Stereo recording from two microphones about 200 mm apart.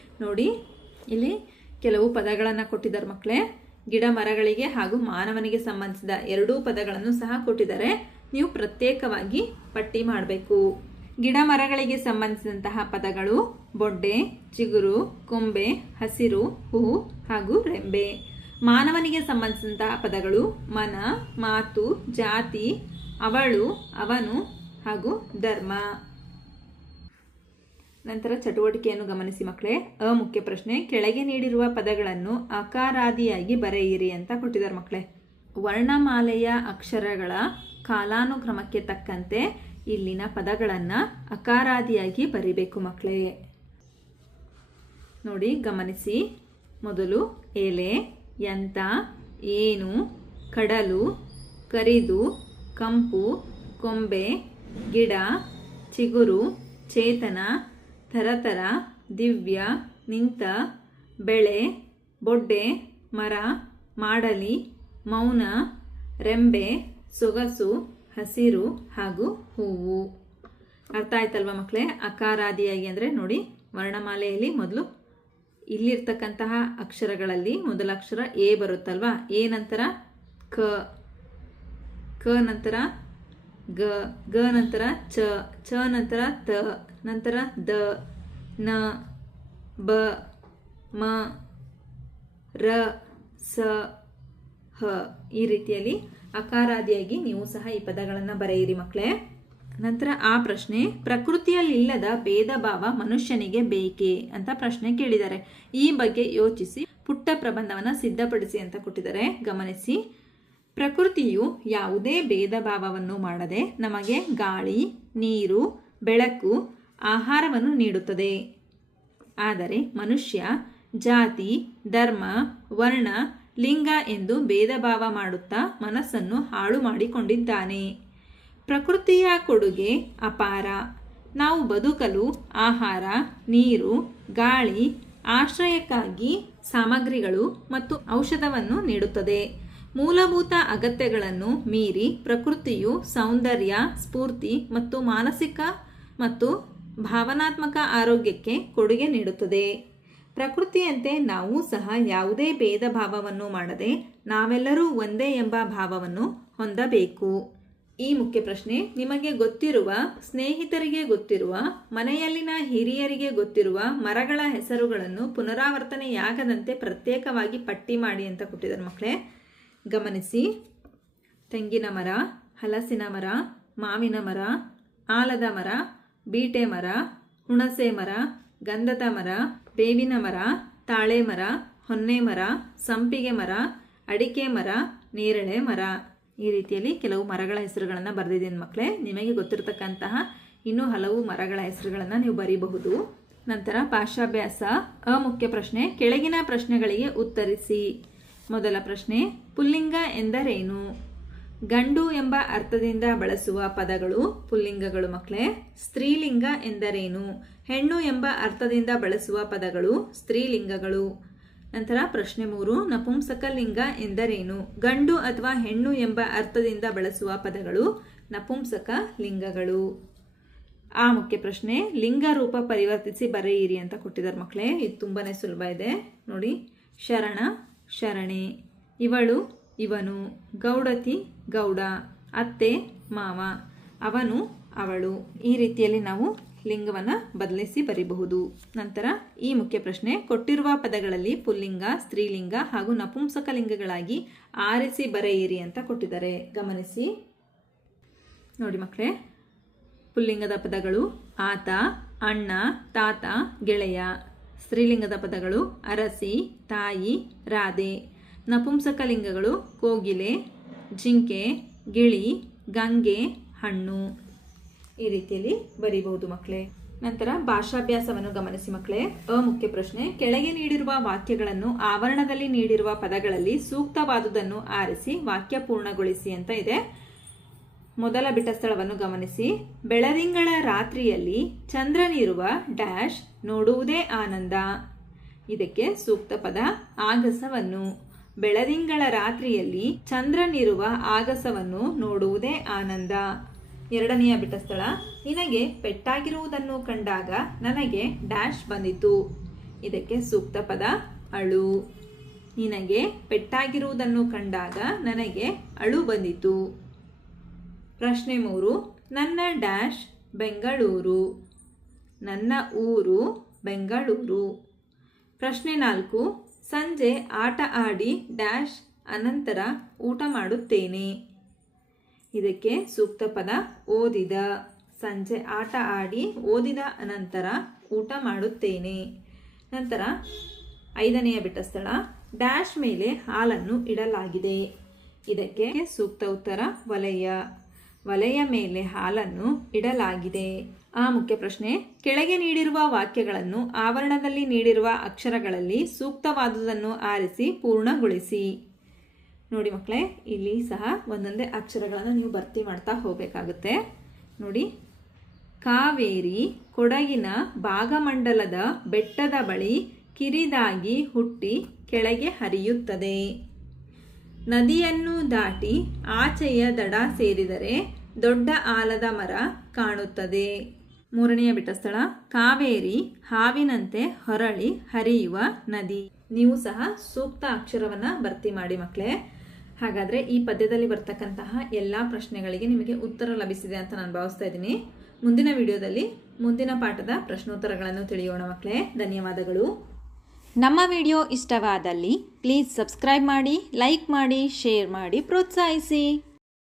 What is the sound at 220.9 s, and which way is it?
A woman's voice, 5° left (ahead or behind).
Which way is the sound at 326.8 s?
5° left (ahead or behind).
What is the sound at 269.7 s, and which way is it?
A woman's voice, 15° left (ahead or behind).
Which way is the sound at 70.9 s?
5° left (ahead or behind).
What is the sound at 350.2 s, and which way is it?
A woman's voice, centre (ahead or behind).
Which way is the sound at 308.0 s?
5° left (ahead or behind).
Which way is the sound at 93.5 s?
5° left (ahead or behind).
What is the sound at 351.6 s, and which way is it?
Speech, 20° left (ahead or behind).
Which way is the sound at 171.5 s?
5° left (ahead or behind).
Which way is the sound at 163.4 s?
5° left (ahead or behind).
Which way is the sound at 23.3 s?
5° left (ahead or behind).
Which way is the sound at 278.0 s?
5° left (ahead or behind).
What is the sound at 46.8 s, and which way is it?
A woman's voice, 5° left (ahead or behind).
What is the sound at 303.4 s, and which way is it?
A woman's voice, 5° left (ahead or behind).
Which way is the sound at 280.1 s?
5° left (ahead or behind).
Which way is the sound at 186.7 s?
5° left (ahead or behind).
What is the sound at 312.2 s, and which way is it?
A woman's voice, 5° left (ahead or behind).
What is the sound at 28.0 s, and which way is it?
A woman's voice, 10° left (ahead or behind).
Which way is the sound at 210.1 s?
Centre (ahead or behind).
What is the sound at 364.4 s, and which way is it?
A woman's voice, centre (ahead or behind).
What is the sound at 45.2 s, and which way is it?
Speech, 5° left (ahead or behind).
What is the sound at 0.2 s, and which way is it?
A woman's voice, centre (ahead or behind).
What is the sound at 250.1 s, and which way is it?
Speech, 5° left (ahead or behind).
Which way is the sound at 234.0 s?
Centre (ahead or behind).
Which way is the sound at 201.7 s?
5° left (ahead or behind).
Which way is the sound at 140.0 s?
5° right (ahead or behind).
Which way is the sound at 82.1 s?
5° left (ahead or behind).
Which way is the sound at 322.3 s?
5° left (ahead or behind).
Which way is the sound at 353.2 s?
5° left (ahead or behind).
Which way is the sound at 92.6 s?
5° left (ahead or behind).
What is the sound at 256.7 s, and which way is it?
A woman's voice, 5° left (ahead or behind).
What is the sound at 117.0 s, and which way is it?
A woman's voice, 5° right (ahead or behind).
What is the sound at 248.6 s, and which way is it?
Speech, 10° left (ahead or behind).